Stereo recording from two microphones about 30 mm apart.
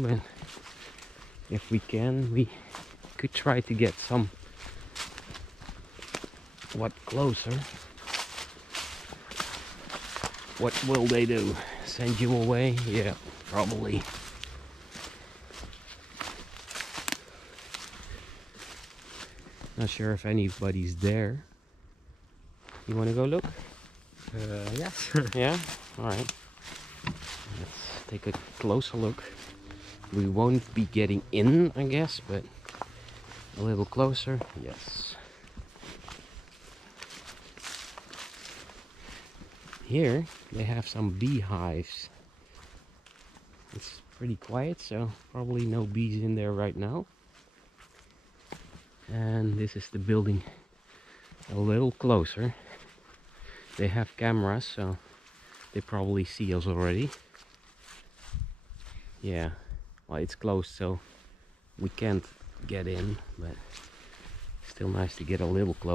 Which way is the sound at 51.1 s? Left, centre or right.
Centre.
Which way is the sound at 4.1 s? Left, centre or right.
Left.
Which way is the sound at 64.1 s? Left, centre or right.
Left.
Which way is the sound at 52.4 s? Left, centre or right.
Left.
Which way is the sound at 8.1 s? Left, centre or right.
Centre.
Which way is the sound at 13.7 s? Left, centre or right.
Centre.